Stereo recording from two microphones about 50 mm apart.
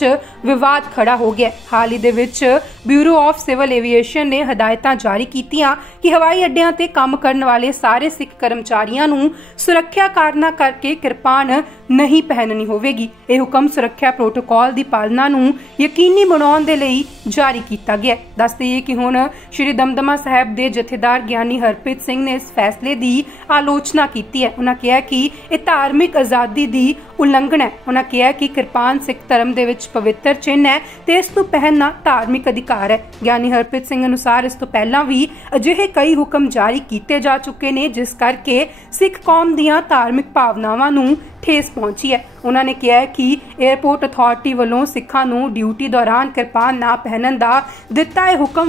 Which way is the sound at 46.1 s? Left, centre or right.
Left.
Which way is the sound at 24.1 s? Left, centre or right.
Left.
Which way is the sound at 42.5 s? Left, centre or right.
Left.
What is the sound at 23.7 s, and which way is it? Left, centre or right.
A woman's voice, centre.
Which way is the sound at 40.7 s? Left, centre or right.
Left.